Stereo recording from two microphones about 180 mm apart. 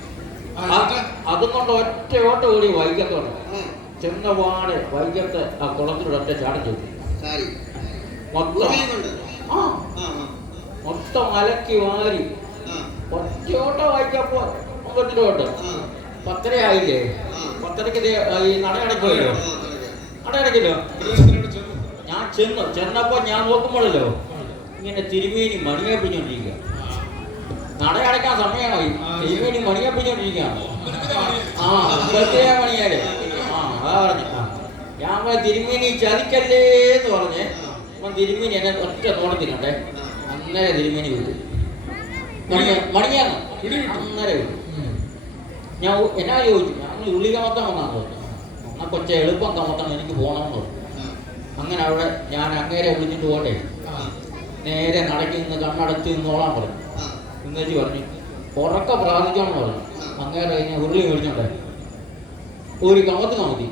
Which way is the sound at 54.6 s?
65° right (ahead or behind).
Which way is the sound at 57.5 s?
65° right (ahead or behind).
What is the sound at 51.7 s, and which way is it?
A man's voice, 65° right (ahead or behind).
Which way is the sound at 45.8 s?
70° right (ahead or behind).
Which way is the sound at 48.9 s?
70° right (ahead or behind).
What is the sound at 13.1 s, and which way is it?
A man's voice, 60° right (ahead or behind).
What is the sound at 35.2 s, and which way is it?
A man's voice, 70° right (ahead or behind).